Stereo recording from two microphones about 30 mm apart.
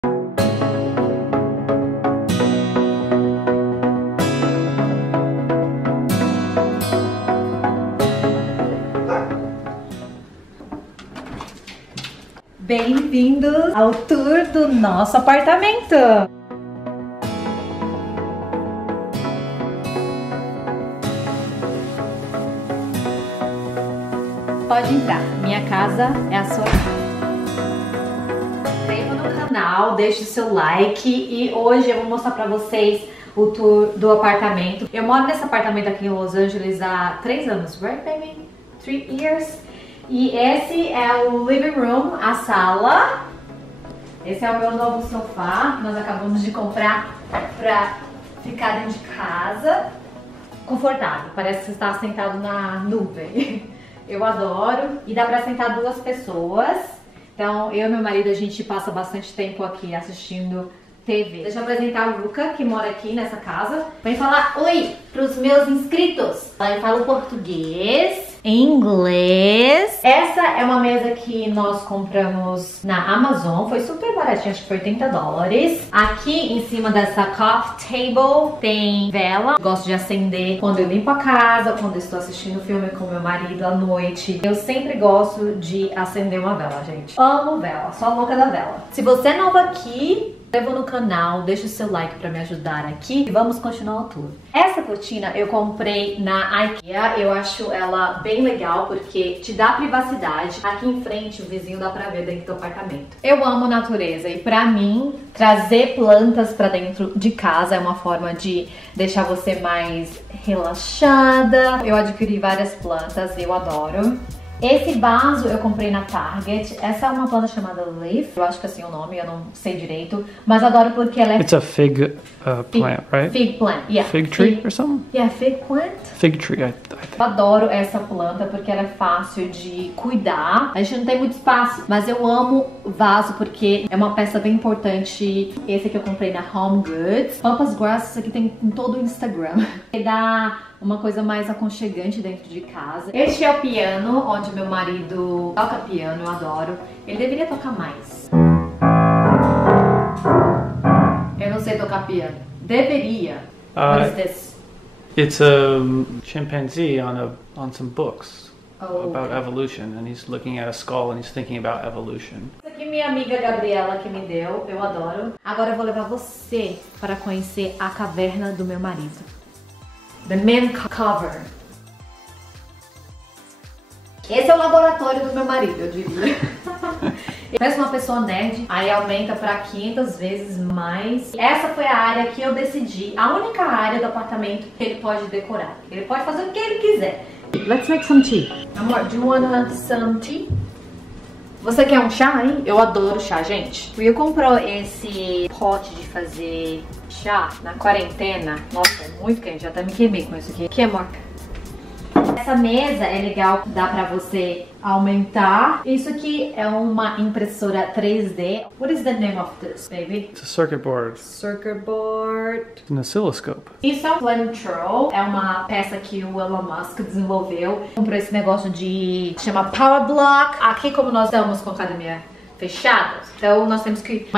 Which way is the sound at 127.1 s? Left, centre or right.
Centre.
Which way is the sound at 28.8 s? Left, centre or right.
Centre.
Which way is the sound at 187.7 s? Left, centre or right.
Centre.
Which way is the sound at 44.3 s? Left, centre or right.
Centre.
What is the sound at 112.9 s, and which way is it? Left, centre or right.
A woman's voice, centre.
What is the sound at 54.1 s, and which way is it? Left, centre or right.
A woman's voice, centre.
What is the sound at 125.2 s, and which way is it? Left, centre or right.
A woman's voice, centre.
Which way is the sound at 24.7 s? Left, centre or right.
Centre.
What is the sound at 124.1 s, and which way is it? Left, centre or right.
Speech, right.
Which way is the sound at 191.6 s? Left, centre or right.
Centre.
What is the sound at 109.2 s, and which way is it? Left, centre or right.
A woman's voice, centre.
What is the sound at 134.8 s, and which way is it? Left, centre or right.
A woman's voice, centre.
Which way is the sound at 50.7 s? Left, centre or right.
Centre.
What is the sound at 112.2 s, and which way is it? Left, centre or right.
A woman's voice, centre.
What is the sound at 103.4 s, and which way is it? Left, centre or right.
A woman's voice, centre.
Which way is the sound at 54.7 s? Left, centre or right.
Centre.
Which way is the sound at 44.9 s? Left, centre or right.
Centre.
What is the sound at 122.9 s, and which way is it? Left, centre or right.
Speech, centre.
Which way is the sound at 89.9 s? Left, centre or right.
Centre.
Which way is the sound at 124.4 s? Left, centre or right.
Centre.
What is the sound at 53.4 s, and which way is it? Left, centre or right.
Speech, left.